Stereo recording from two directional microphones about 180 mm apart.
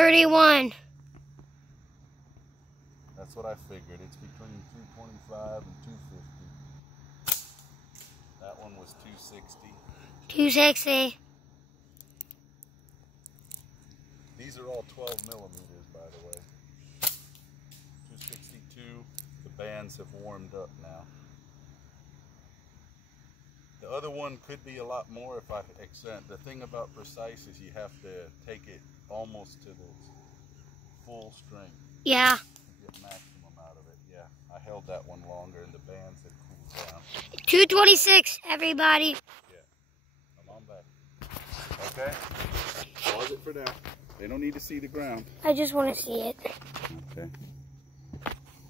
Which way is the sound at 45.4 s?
10° right (ahead or behind).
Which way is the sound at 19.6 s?
5° right (ahead or behind).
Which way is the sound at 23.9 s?
10° right (ahead or behind).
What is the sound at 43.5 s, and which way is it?
Speech, 35° right (ahead or behind).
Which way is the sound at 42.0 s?
10° right (ahead or behind).